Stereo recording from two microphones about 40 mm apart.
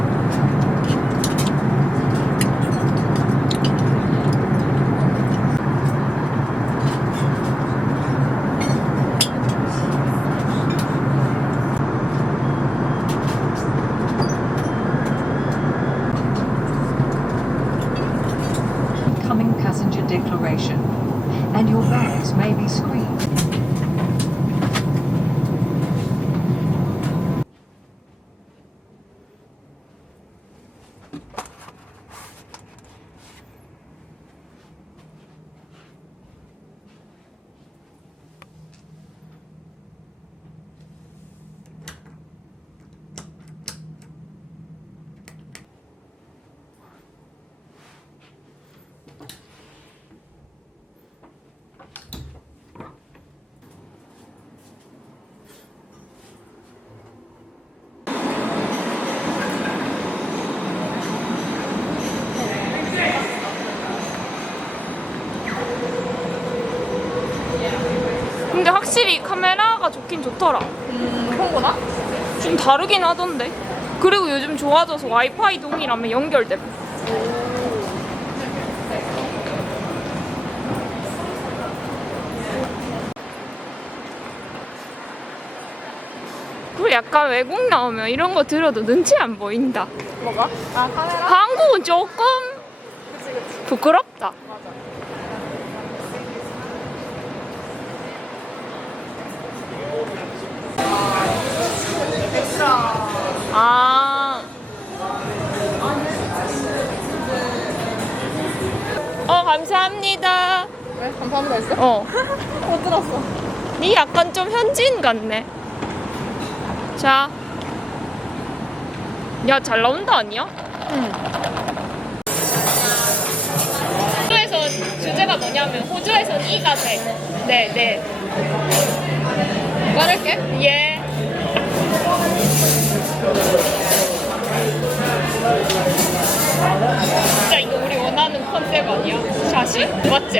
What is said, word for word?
Passenger declaration, and your bags may be screened. 근데 확실히 카메라가 좋긴 좋더라. 음, 그런거나? 좀 다르긴 하던데. 그리고 요즘 좋아져서 와이파이 동일하면 연결됨. 그리고 약간 외국 나오면 이런 거 들어도 눈치 안 보인다. 뭐가? 아, 카메라? 한국은 조금 그치, 그치. 부끄럽다. 맞아. 아. 어, 감사합니다. 왜? 감사합니다 했어? 어. 못 들었어. 니 약간 좀 현지인 같네. 자. 야, 잘 나온다 아니야? 응. 호주에서 주제가 뭐냐면 호주에선 이가 돼. 네, 네. 말할게. 예. 진짜 이거 우리 원하는 컨셉 아니야? 샷이? 맞지?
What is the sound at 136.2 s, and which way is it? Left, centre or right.
Music, centre.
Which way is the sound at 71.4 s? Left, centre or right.
Right.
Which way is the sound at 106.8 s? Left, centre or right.
Left.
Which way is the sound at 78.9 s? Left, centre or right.
Centre.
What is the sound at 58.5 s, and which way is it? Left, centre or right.
Train, left.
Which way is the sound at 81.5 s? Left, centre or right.
Centre.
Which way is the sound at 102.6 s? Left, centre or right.
Left.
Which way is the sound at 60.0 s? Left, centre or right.
Left.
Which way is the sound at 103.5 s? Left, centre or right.
Centre.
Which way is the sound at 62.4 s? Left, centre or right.
Left.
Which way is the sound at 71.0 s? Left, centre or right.
Right.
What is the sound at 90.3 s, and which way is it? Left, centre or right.
Speech, right.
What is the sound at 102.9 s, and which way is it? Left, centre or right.
Music, left.